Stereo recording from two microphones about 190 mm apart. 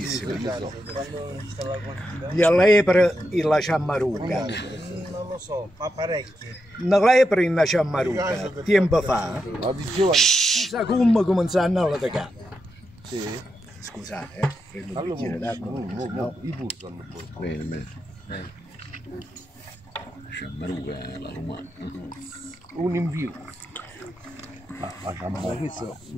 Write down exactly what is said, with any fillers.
Gli lepre in la Ciammaruca. Non lo so, ma parecchi. Una lepre in la Ciammaruca, tempo fa, sa come cominciano a attaccare. Sì. Scusate, eh, prendo un bicchiere d'acqua. No, i pur stanno fuori. Bene, bene. Ciammaruca è la romana. Un in più. Ma facciamo questo.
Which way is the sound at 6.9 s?
Centre (ahead or behind).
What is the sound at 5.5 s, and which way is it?
Speech, 20° right (ahead or behind).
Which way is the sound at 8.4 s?
Centre (ahead or behind).